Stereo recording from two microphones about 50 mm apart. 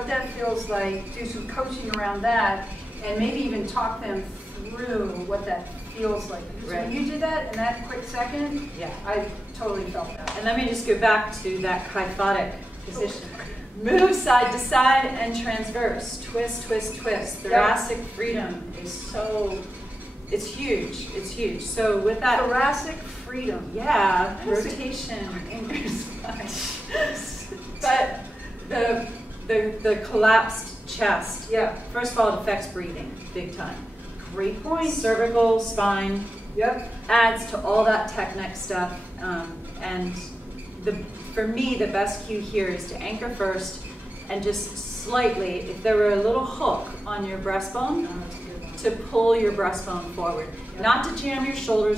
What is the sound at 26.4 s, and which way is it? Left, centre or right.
Speech, centre.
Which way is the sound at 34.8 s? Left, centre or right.
Centre.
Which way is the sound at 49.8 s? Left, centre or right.
Left.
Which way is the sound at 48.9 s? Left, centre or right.
Centre.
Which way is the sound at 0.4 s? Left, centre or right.
Centre.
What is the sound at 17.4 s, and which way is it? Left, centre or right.
A woman's voice, centre.